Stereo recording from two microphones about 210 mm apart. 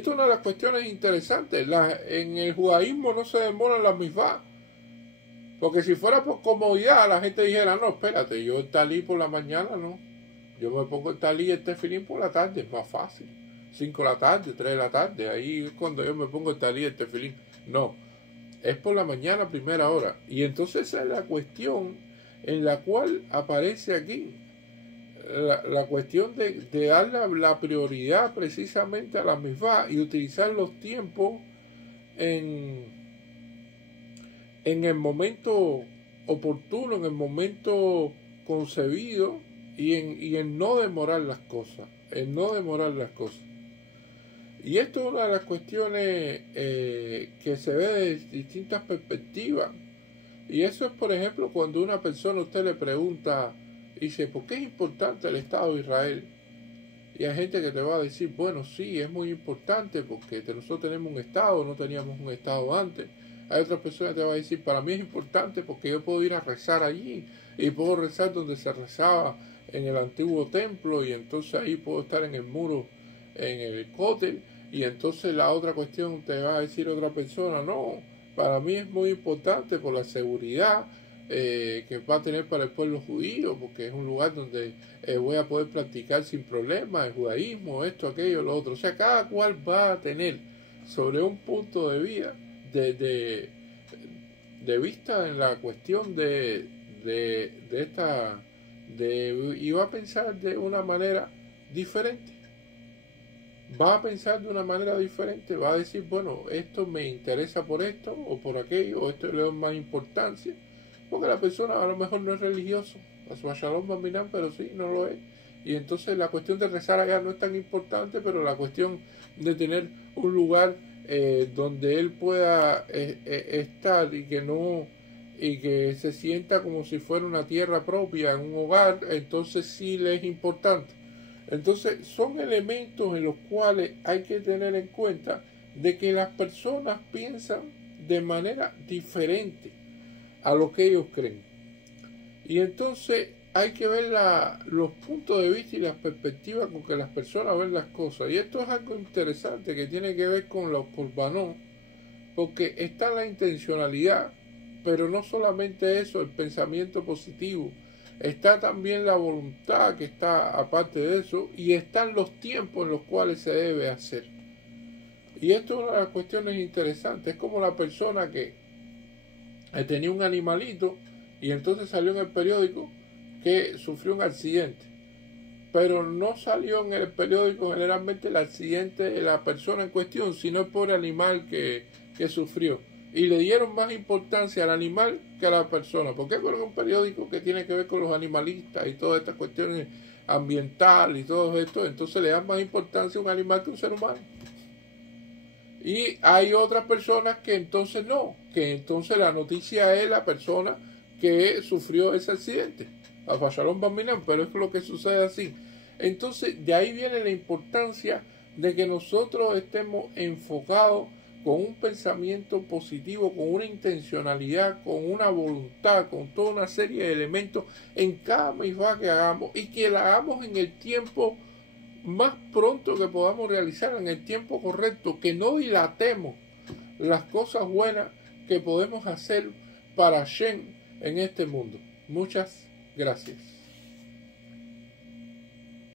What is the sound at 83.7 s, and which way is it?
Speech, 40° right (ahead or behind).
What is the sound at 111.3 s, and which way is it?
Speech, 35° left (ahead or behind).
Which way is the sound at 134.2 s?
35° right (ahead or behind).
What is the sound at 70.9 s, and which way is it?
Speech, 40° right (ahead or behind).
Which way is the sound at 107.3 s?
40° right (ahead or behind).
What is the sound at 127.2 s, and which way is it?
Speech, 35° left (ahead or behind).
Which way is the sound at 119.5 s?
35° left (ahead or behind).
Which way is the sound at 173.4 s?
40° left (ahead or behind).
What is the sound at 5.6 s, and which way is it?
Speech, 40° right (ahead or behind).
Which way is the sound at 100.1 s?
35° left (ahead or behind).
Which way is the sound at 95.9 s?
35° left (ahead or behind).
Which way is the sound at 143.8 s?
40° right (ahead or behind).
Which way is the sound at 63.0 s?
40° right (ahead or behind).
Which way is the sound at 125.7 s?
40° right (ahead or behind).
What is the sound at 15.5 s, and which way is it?
Speech, 40° left (ahead or behind).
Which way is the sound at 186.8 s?
40° right (ahead or behind).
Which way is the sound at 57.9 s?
40° right (ahead or behind).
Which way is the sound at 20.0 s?
35° left (ahead or behind).